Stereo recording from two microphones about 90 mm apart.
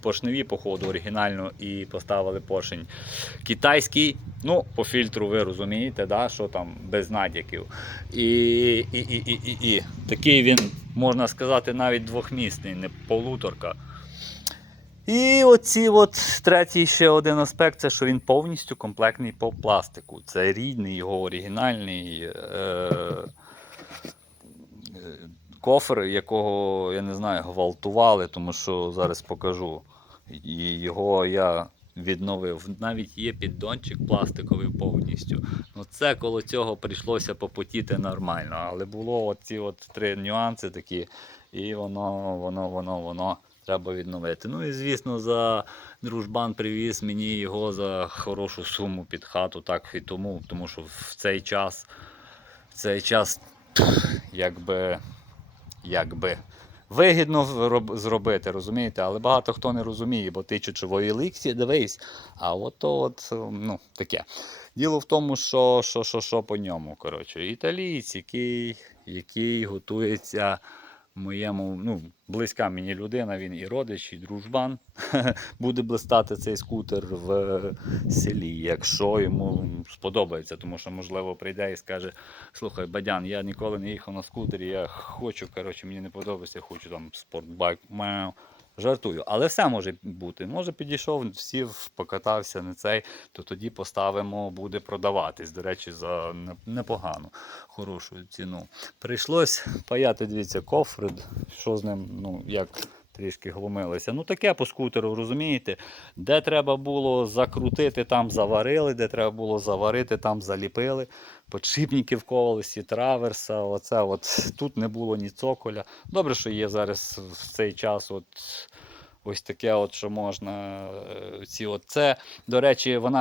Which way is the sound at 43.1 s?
35° right (ahead or behind).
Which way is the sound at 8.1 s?
50° right (ahead or behind).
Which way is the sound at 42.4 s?
35° right (ahead or behind).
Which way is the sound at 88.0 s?
25° right (ahead or behind).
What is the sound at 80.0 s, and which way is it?
Speech, 15° right (ahead or behind).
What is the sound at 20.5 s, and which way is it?
Speech, 35° right (ahead or behind).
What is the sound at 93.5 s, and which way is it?
Speech, 15° right (ahead or behind).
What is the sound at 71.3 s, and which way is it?
Speech, 25° right (ahead or behind).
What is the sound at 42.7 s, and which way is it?
Speech, 20° right (ahead or behind).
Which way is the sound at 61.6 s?
45° right (ahead or behind).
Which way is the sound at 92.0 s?
35° right (ahead or behind).